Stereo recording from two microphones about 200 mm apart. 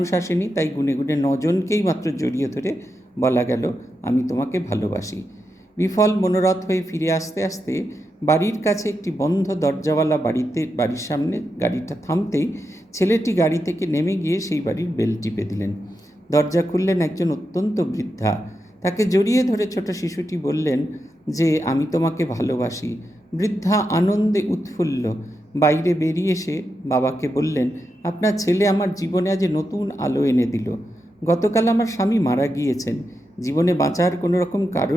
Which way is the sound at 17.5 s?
15° left (ahead or behind).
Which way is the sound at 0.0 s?
15° left (ahead or behind).